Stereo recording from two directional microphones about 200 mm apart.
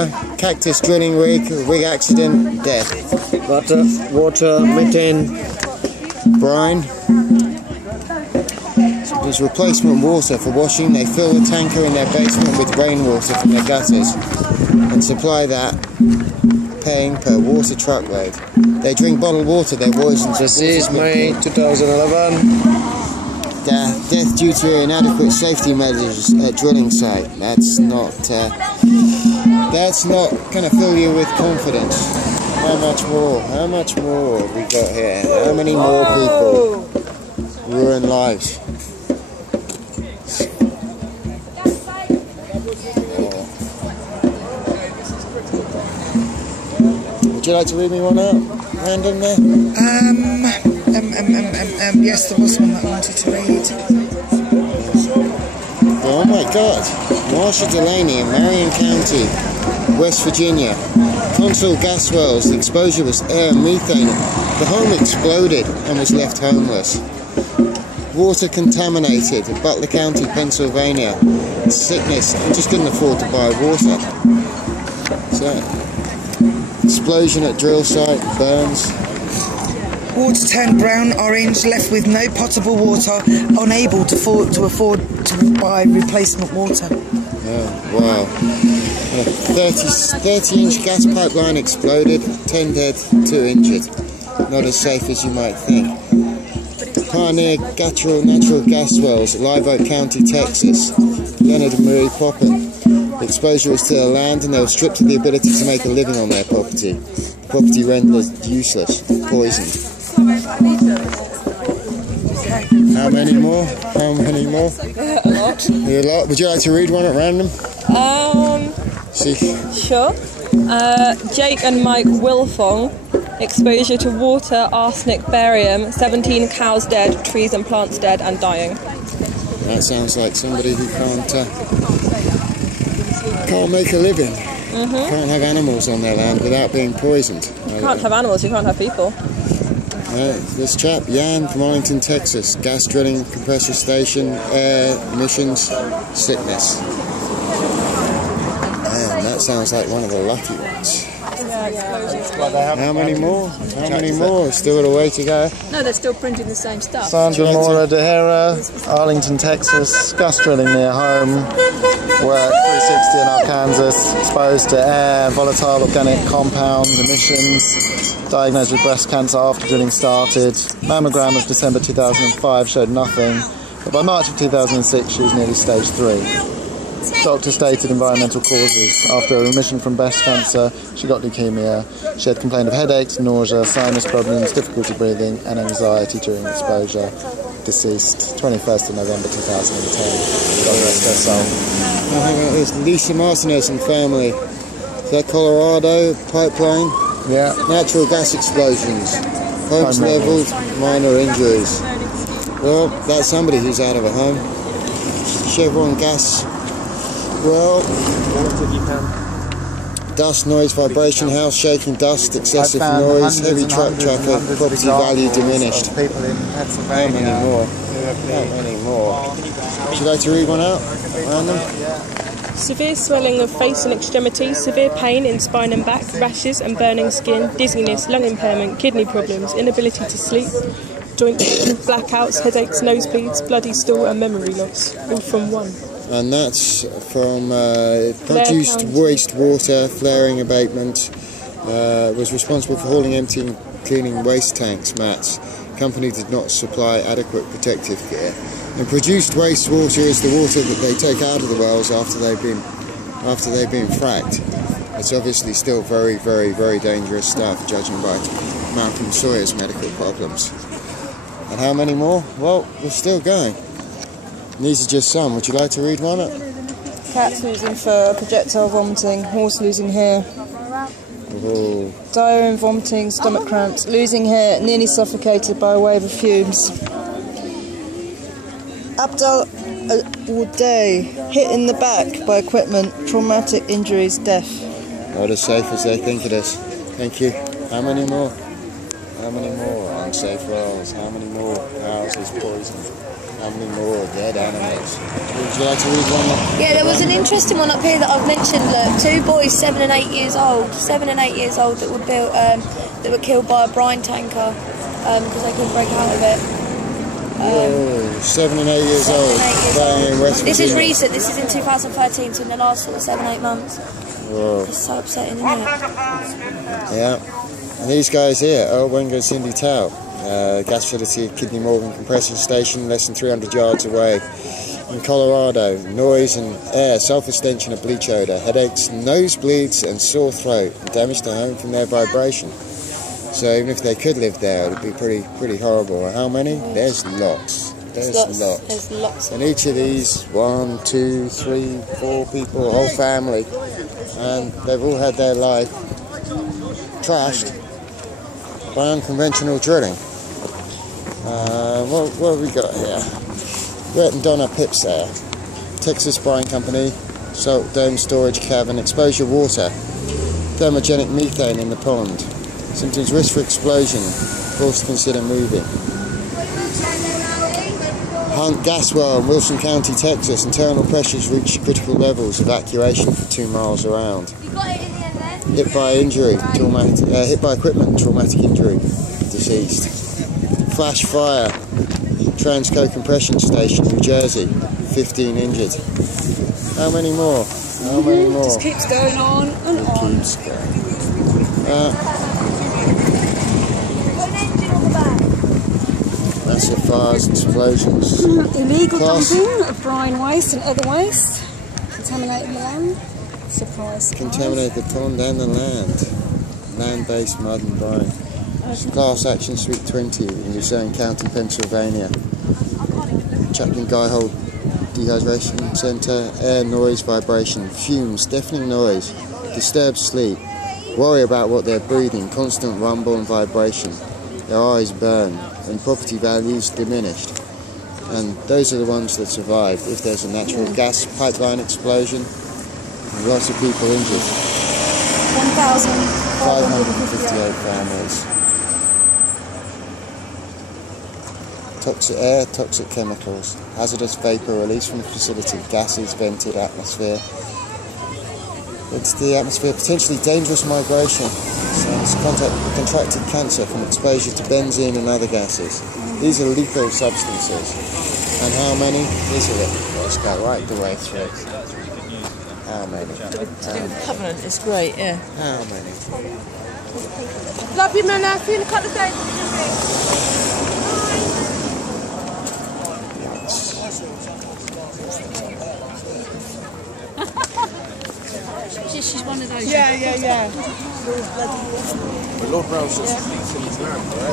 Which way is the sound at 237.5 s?
35° left (ahead or behind).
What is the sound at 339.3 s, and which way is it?
Speech, 45° left (ahead or behind).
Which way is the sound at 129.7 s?
45° left (ahead or behind).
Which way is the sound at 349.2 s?
20° left (ahead or behind).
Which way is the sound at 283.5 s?
30° right (ahead or behind).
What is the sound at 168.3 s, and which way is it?
Speech, 20° right (ahead or behind).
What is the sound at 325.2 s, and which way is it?
Speech, 35° left (ahead or behind).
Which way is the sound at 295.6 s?
30° left (ahead or behind).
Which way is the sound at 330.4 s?
35° left (ahead or behind).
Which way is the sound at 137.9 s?
25° right (ahead or behind).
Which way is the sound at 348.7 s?
35° left (ahead or behind).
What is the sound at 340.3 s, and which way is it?
Speech, 25° left (ahead or behind).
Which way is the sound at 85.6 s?
40° right (ahead or behind).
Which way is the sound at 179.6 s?
25° right (ahead or behind).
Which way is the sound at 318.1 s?
35° left (ahead or behind).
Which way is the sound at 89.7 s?
50° left (ahead or behind).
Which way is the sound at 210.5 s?
35° left (ahead or behind).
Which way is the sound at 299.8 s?
30° right (ahead or behind).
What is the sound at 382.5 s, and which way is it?
Speech, 30° left (ahead or behind).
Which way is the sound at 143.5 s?
45° left (ahead or behind).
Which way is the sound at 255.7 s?
45° left (ahead or behind).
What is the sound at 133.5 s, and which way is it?
Speech, 45° left (ahead or behind).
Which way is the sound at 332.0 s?
55° left (ahead or behind).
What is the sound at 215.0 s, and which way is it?
Speech, 35° left (ahead or behind).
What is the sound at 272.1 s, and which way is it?
Speech, 45° right (ahead or behind).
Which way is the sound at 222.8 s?
40° right (ahead or behind).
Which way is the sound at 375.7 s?
35° left (ahead or behind).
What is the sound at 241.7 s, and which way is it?
Speech, 45° left (ahead or behind).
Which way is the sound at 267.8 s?
35° right (ahead or behind).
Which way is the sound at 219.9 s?
35° left (ahead or behind).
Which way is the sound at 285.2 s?
35° left (ahead or behind).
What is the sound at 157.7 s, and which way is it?
Speech, 25° right (ahead or behind).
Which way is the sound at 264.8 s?
30° left (ahead or behind).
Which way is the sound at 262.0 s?
35° left (ahead or behind).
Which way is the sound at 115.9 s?
45° left (ahead or behind).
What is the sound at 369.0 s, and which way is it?
Speech, 35° left (ahead or behind).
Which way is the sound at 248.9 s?
40° left (ahead or behind).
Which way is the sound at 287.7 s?
25° left (ahead or behind).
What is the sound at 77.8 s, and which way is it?
Speech, 40° left (ahead or behind).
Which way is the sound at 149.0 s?
50° left (ahead or behind).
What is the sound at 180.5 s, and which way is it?
Speech, 25° right (ahead or behind).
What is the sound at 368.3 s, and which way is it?
Speech, 35° left (ahead or behind).